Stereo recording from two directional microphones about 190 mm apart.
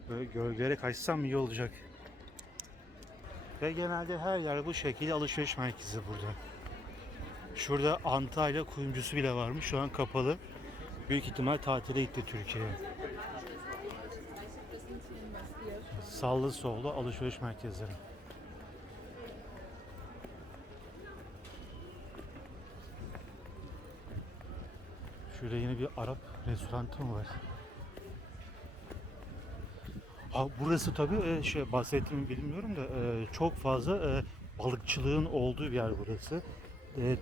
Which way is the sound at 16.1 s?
Centre (ahead or behind).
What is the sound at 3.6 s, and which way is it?
Speech, 15° right (ahead or behind).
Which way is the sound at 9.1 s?
5° right (ahead or behind).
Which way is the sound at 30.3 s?
Centre (ahead or behind).